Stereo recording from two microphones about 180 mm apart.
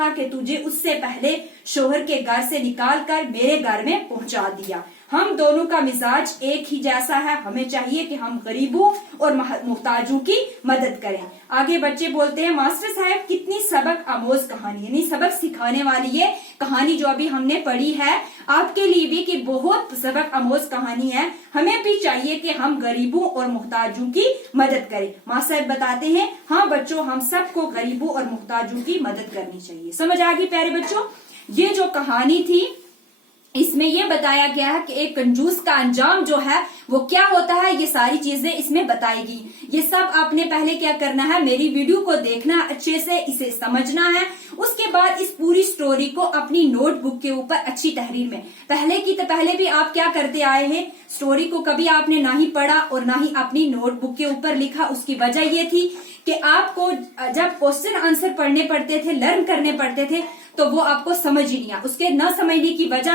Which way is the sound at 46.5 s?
15° right (ahead or behind).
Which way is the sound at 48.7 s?
15° right (ahead or behind).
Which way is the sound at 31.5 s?
15° right (ahead or behind).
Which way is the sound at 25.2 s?
15° right (ahead or behind).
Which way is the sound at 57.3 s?
15° right (ahead or behind).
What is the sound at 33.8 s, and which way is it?
A woman's voice, 15° right (ahead or behind).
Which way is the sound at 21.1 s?
10° right (ahead or behind).